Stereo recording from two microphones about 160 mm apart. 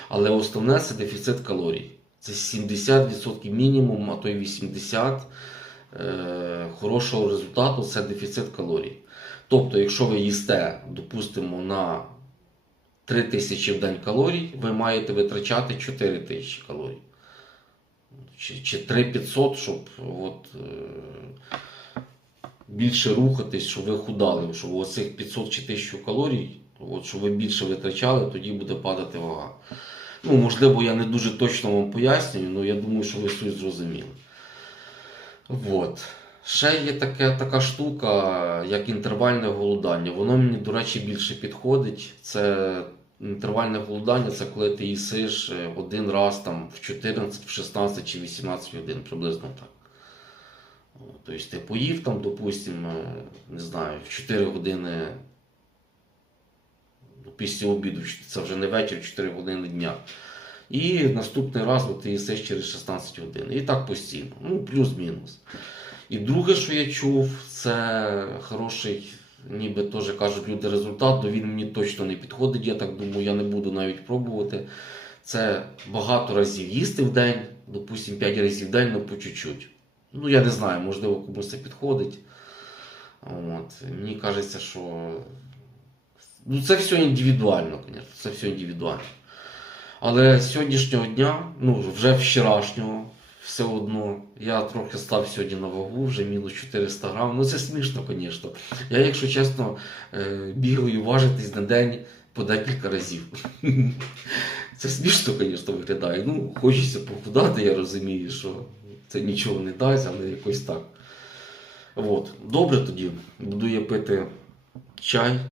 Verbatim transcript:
Але основне – це дефіцит калорій. Це сімдесят відсотків мінімум, а то й вісімдесят відсотків е, хорошого результату – це дефіцит калорій. Тобто, якщо ви їсте, допустимо, на три тисячі в день калорій, ви маєте витрачати чотири тисячі калорій. Чи, чи три тисячі п'ятсот, щоб от, е, більше рухатись, щоб ви худали, щоб оцих п'ятсот чи тисячу калорій, от, щоб ви більше витрачали, тоді буде падати вага. Ну, можливо, я не дуже точно вам пояснюю, але я думаю, що ви суть зрозуміли. От. Ще є таке, така штука, як інтервальне голодання. Воно мені, до речі, більше підходить. Це інтервальне голодання – це коли ти їсиш один раз там, в чотирнадцять, в шістнадцять чи вісімнадцять годин, приблизно так. Тобто ти поїв там, допустимо, не знаю, в чотири години після обіду, це вже не вечір, чотири години дня. І наступний раз ти їсиш через шістнадцять годин. І так постійно. Ну, плюс-мінус. І друге, що я чув, це хороший, ніби теж кажуть люди, результат, але він мені точно не підходить, я так думаю, я не буду навіть пробувати. Це багато разів їсти в день, допустимо п'ять разів в день, але по чуть-чуть. Ну, я не знаю, можливо, комусь це підходить. От. Мені кажеться, що ну, це все індивідуально, звісно, це все індивідуально. Але з сьогоднішнього дня, ну, вже вчорашнього, все одно, я трохи став сьогодні на вагу, вже мінус чотириста грам. Ну це смішно, звісно. Я, якщо чесно, бігаю важитись на день по декілька разів. Це смішно, звісно, виглядає. Ну, хочеться похудати, я розумію, що це нічого не дасть, але якось так. От. Добре тоді, буду я пити чай.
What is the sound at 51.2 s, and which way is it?
Speech, 20° left (ahead or behind).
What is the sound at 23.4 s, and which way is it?
Speech, 20° left (ahead or behind).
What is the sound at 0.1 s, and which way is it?
Speech, 20° left (ahead or behind).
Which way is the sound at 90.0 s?
20° left (ahead or behind).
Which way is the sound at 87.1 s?
20° left (ahead or behind).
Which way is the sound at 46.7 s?
20° left (ahead or behind).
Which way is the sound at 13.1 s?
20° left (ahead or behind).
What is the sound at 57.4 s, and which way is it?
Speech, 20° left (ahead or behind).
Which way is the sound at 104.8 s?
20° left (ahead or behind).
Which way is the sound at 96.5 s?
20° left (ahead or behind).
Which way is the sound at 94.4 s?
20° left (ahead or behind).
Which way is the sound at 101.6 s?
15° left (ahead or behind).